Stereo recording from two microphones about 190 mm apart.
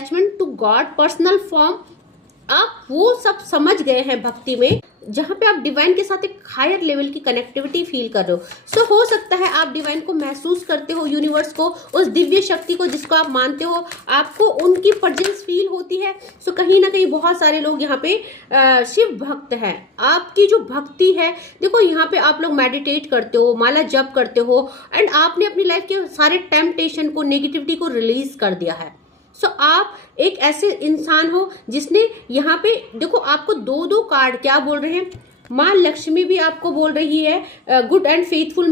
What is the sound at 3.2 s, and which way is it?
A woman's voice, 15° right (ahead or behind).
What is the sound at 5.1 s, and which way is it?
A woman's voice, 15° right (ahead or behind).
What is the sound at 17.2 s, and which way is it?
A woman's voice, 15° right (ahead or behind).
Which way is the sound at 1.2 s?
10° right (ahead or behind).